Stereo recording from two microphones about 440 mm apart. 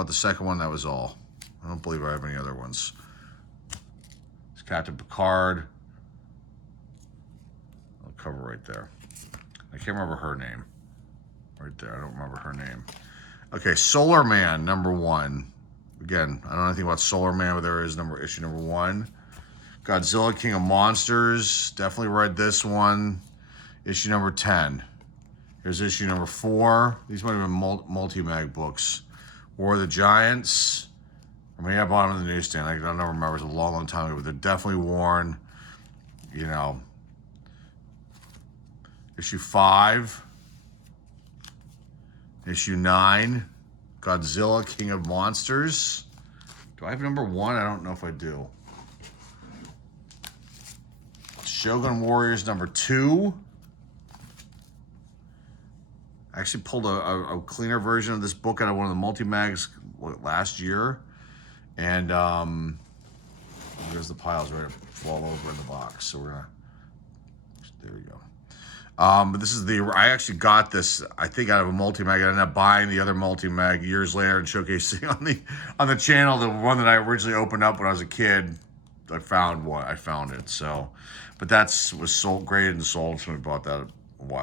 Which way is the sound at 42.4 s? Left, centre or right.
Centre.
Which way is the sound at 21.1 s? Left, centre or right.
Centre.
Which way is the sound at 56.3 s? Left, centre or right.
Centre.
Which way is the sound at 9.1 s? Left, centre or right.
Centre.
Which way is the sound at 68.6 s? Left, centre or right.
Centre.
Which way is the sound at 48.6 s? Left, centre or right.
Left.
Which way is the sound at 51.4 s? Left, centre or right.
Centre.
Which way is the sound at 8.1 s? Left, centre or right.
Centre.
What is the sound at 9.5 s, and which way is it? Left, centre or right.
Speech, centre.